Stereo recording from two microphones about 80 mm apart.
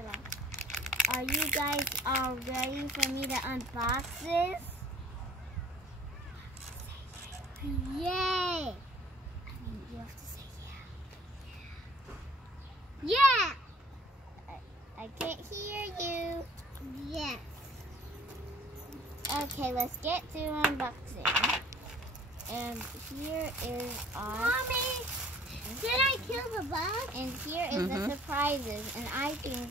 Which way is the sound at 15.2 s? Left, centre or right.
Right.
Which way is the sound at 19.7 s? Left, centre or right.
Right.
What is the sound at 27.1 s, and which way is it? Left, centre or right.
A child's voice, right.